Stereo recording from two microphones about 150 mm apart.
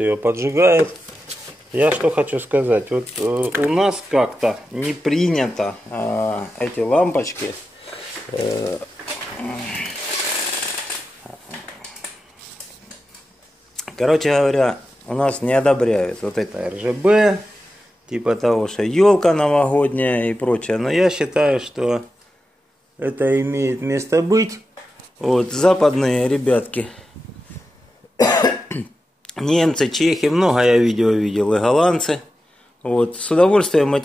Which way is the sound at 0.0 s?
15° right (ahead or behind).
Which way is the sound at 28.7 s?
5° left (ahead or behind).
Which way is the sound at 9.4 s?
5° left (ahead or behind).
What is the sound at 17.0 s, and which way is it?
Speech, 5° right (ahead or behind).